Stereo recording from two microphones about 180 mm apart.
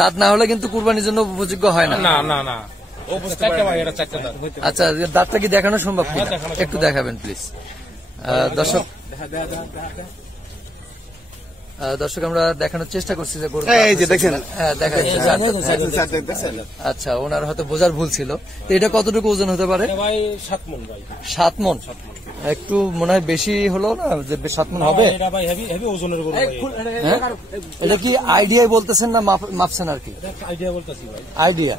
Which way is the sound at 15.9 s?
20° left (ahead or behind).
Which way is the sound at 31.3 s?
20° right (ahead or behind).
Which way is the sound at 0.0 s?
Centre (ahead or behind).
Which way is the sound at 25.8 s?
40° left (ahead or behind).